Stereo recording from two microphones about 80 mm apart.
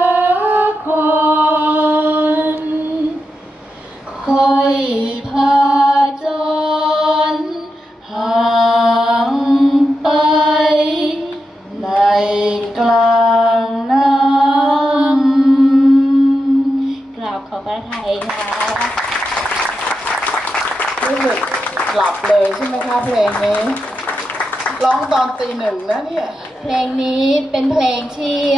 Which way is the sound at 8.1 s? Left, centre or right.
Centre.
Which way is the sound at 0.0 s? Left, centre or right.
Right.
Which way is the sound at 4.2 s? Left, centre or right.
Centre.